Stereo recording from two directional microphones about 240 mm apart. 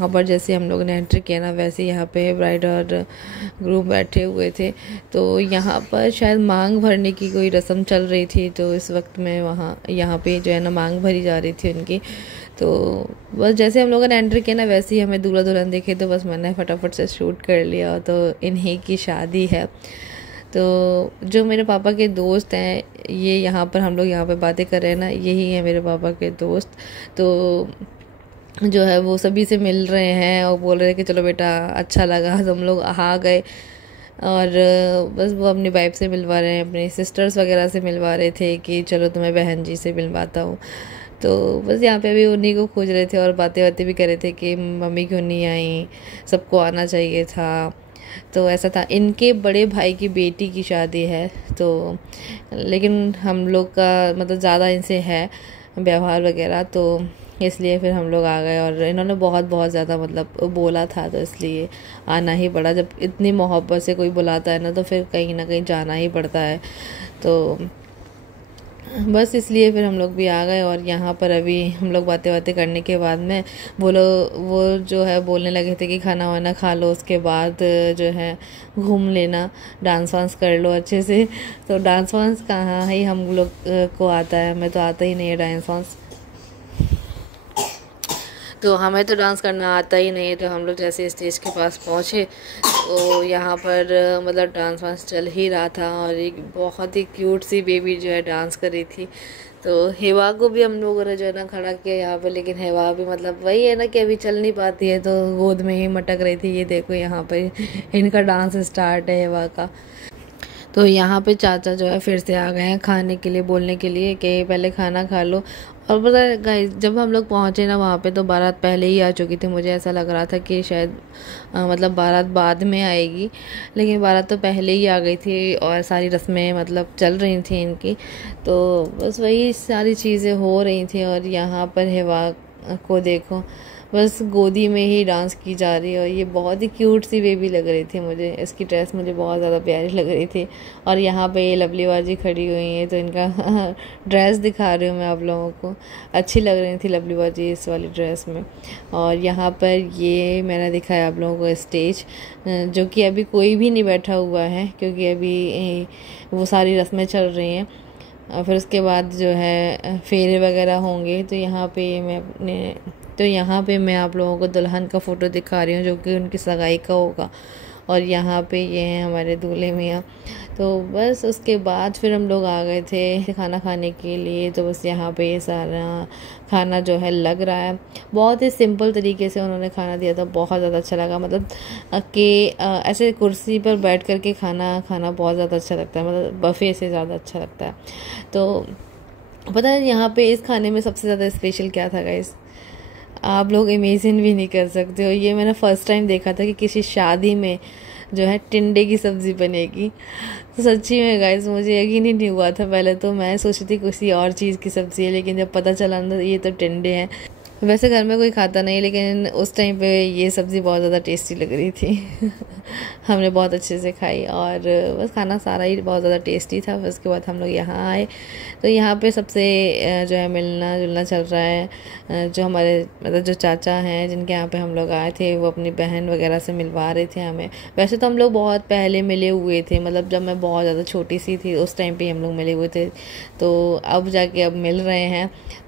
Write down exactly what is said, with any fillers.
वहाँ पर जैसे हम लोगों ने एंट्री किया ना, वैसे यहाँ पे ब्राइड और ग्रूम बैठे हुए थे। तो यहाँ पर शायद मांग भरने की कोई रस्म चल रही थी, तो इस वक्त में वहाँ यहाँ पे जो है ना मांग भरी जा रही थी उनकी। तो बस जैसे हम लोगों ने एंट्री किया ना, वैसे ही हमें दूल्हा दुल्हन देखे, तो बस मैंने फटाफट से शूट कर लिया। तो इन्हीं की शादी है। तो जो मेरे पापा के दोस्त हैं, ये यहाँ पर हम लोग यहाँ पे बातें कर रहे हैं ना, यही है मेरे पापा के दोस्त। तो जो है वो सभी से मिल रहे हैं और बोल रहे हैं कि चलो बेटा अच्छा लगा, तो हम लोग आ गए। और बस वो अपनी वाइफ से मिलवा रहे हैं, अपनी सिस्टर्स वगैरह से मिलवा रहे थे कि चलो तुम्हें बहन जी से मिलवाता हूँ। तो बस यहाँ पे भी उन्हीं को खोज रहे थे और बातें बातें भी कर रहे थे कि मम्मी क्यों नहीं आई, सबको आना चाहिए था। तो ऐसा था, इनके बड़े भाई की बेटी की शादी है। तो लेकिन हम लोग का मतलब ज़्यादा इनसे है व्यवहार वगैरह, तो इसलिए फिर हम लोग आ गए। और इन्होंने बहुत बहुत ज़्यादा मतलब बोला था, तो इसलिए आना ही पड़ा। जब इतनी मोहब्बत से कोई बुलाता है ना, तो फिर कहीं ना कहीं जाना ही पड़ता है। तो बस इसलिए फिर हम लोग भी आ गए। और यहाँ पर अभी हम लोग बातें बातें करने के बाद में वो लोग वो जो है बोलने लगे थे कि खाना वाना खा लो, उसके बाद जो है घूम लेना, डांस वांस कर लो अच्छे से। तो डांस वांस कहाँ ही हम लोग को आता है, हमें तो आता ही नहीं है डांस वांस। तो हमें तो डांस करना आता ही नहीं है। तो हम लोग जैसे स्टेज के पास पहुँचे, तो यहाँ पर मतलब डांस वांस चल ही रहा था। और एक बहुत ही क्यूट सी बेबी जो है डांस कर रही थी। तो हेवा को भी हम लोगों ने जो है ना खड़ा किया यहाँ पे, लेकिन हेवा भी मतलब वही है ना कि अभी चल नहीं पाती है, तो गोद में ही मटक रही थी। ये देखो यहाँ पे इनका डांस स्टार्ट है हेवा का। तो यहाँ पे चाचा जो है फिर से आ गए हैं खाने के लिए, बोलने के लिए कि पहले खाना खा लो। और पता है गाइस, जब हम लोग पहुँचे ना वहाँ पे, तो बारात पहले ही आ चुकी थी। मुझे ऐसा लग रहा था कि शायद आ, मतलब बारात बाद में आएगी, लेकिन बारात तो पहले ही आ गई थी और सारी रस्में मतलब चल रही थी इनकी। तो बस वही सारी चीज़ें हो रही थी। और यहाँ पर हेवा को देखो, बस गोदी में ही डांस की जा रही है। और ये बहुत ही क्यूट सी बेबी लग रही थी मुझे, इसकी ड्रेस मुझे बहुत ज़्यादा प्यारी लग रही थी। और यहाँ पे ये लवली बाजी खड़ी हुई है, तो इनका ड्रेस दिखा रही हूँ मैं आप लोगों को। अच्छी लग रही थी लवली बाजी इस वाली ड्रेस में। और यहाँ पर ये मैंने दिखाया आप लोगों को स्टेज, जो कि अभी कोई भी नहीं बैठा हुआ है, क्योंकि अभी वो सारी रस्में चल रही हैं। और फिर उसके बाद जो है फेरे वगैरह होंगे। तो यहाँ पे मैं अपने तो यहाँ पे मैं आप लोगों को दुल्हन का फ़ोटो दिखा रही हूँ, जो कि उनकी सगाई का होगा। और यहाँ पे ये हैं हमारे दूल्हे मियाँ। तो बस उसके बाद फिर हम लोग आ गए थे खाना खाने के लिए। तो बस यहाँ पे ये सारा खाना जो है लग रहा है। बहुत ही सिंपल तरीके से उन्होंने खाना दिया था, बहुत ज़्यादा अच्छा लगा। मतलब कि ऐसे कुर्सी पर बैठ कर के खाना खाना बहुत ज़्यादा अच्छा लगता है, मतलब बफ़े से ज़्यादा अच्छा लगता है। तो पता है यहाँ पे इस खाने में सबसे ज़्यादा स्पेशल क्या था गाइस, आप लोग इमेजिन भी नहीं कर सकते हो। ये मैंने फ़र्स्ट टाइम देखा था कि किसी शादी में जो है टिंडे की सब्ज़ी बनेगी। तो सच्ची में गाइस मुझे यकीन ही नहीं हुआ था। पहले तो मैं सोची थी किसी और चीज़ की सब्ज़ी है, लेकिन जब पता चला ना ये तो टिंडे हैं। वैसे घर में कोई खाता नहीं, लेकिन उस टाइम पे ये सब्ज़ी बहुत ज़्यादा टेस्टी लग रही थी। हमने बहुत अच्छे से खाई और बस खाना सारा ही बहुत ज़्यादा टेस्टी था। उसके बाद हम लोग यहाँ आए, तो यहाँ पे सबसे जो है मिलना जुलना चल रहा है। जो हमारे मतलब जो चाचा हैं जिनके यहाँ पे हम लोग आए थे, वो अपनी बहन वगैरह से मिलवा रहे थे हमें। वैसे तो हम लोग बहुत पहले मिले हुए थे, मतलब जब मैं बहुत ज़्यादा छोटी सी थी उस टाइम पे हम लोग मिले हुए थे। तो अब जाके अब मिल रहे हैं,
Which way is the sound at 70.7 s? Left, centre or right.
Right.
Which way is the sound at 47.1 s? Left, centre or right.
Right.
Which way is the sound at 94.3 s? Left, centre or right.
Right.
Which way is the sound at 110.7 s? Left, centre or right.
Right.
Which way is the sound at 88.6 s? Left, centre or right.
Right.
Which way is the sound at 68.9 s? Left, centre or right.
Right.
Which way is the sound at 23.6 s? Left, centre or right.
Right.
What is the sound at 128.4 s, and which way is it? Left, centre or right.
Speech, right.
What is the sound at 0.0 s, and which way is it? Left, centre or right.
A woman's voice, right.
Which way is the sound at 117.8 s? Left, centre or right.
Right.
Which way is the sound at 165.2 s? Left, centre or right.
Right.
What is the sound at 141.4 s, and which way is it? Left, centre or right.
A woman's voice, right.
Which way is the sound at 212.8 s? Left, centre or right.
Right.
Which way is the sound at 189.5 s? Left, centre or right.
Right.